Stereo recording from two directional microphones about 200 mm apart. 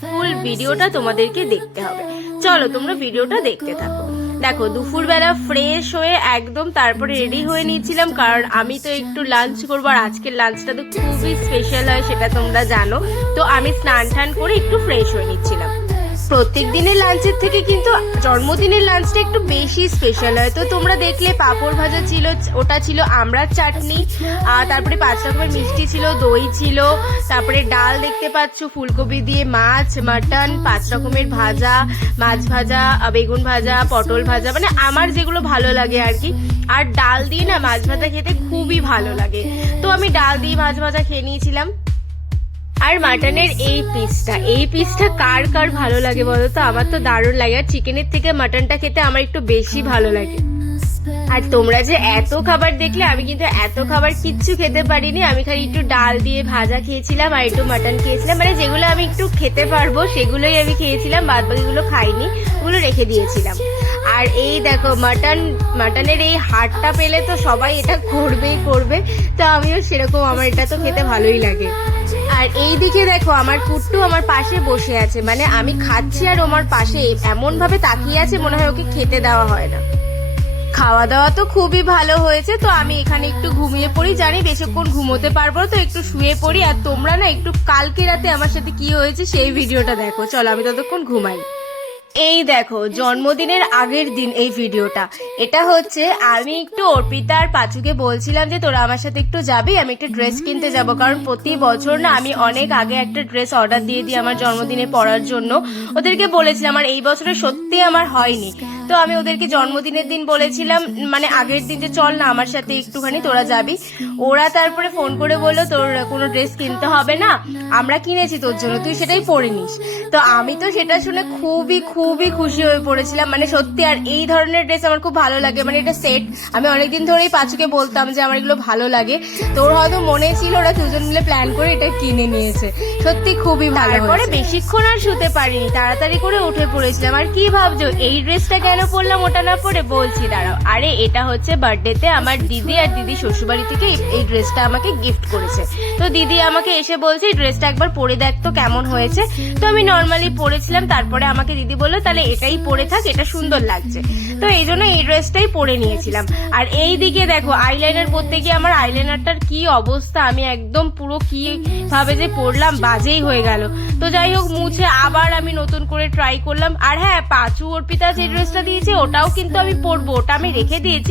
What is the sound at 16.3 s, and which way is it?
Speech, 15° left (ahead or behind).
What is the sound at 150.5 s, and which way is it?
Speech, 10° left (ahead or behind).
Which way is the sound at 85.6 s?
15° left (ahead or behind).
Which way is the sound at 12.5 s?
15° left (ahead or behind).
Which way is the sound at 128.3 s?
20° left (ahead or behind).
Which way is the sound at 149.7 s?
5° left (ahead or behind).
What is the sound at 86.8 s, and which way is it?
A woman's voice, 15° left (ahead or behind).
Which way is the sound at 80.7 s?
20° left (ahead or behind).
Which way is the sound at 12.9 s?
Centre (ahead or behind).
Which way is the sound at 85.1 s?
20° left (ahead or behind).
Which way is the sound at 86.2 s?
30° left (ahead or behind).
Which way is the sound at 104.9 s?
15° left (ahead or behind).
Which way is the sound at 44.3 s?
10° left (ahead or behind).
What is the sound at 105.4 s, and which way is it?
A woman's voice, 5° left (ahead or behind).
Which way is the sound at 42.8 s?
5° left (ahead or behind).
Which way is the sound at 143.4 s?
15° left (ahead or behind).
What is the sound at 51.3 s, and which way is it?
Speech, 15° left (ahead or behind).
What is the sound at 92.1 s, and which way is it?
A woman's voice, 10° left (ahead or behind).